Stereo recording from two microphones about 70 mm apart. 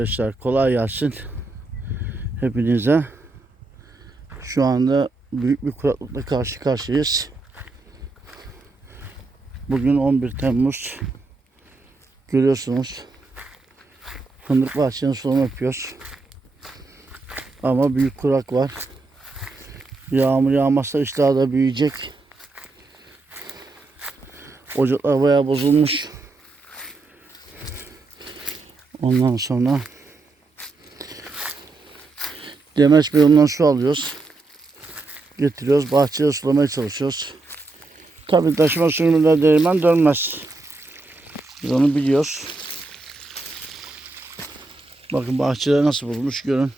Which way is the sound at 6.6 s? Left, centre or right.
Right.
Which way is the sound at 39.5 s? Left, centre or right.
Centre.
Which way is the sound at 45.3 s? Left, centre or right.
Centre.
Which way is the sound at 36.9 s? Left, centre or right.
Right.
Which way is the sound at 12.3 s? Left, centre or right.
Right.